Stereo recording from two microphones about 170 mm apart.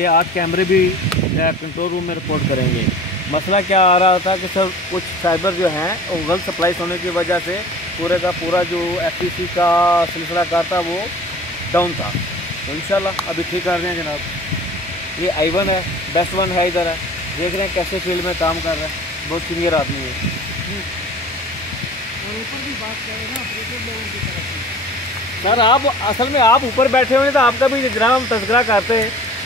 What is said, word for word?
आज कैमरे भी कंट्रोल रूम में रिपोर्ट करेंगे। मसला क्या आ रहा था कि सर कुछ फाइबर जो हैं वो गलत सप्लाई होने की वजह से पूरे का पूरा जो एफ ई सी का सिलसिला कार था वो डाउन था। तो इंशाल्लाह अभी ठीक कर रहे हैं जनाब। ये आई वन है, बेस्ट वन है, इधर है, देख रहे हैं कैसे फील्ड में काम कर रहा है, बहुत सीनियर आदमी है। और ऊपर भी बात करें ना ऑपरेटर लोगों की तरफ से, सर आप असल में आप ऊपर बैठे हुए हैं तो आपका भी जनाब हम तज़किरा करते हैं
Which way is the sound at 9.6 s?
15° left (ahead or behind).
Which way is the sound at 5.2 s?
15° left (ahead or behind).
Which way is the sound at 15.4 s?
25° left (ahead or behind).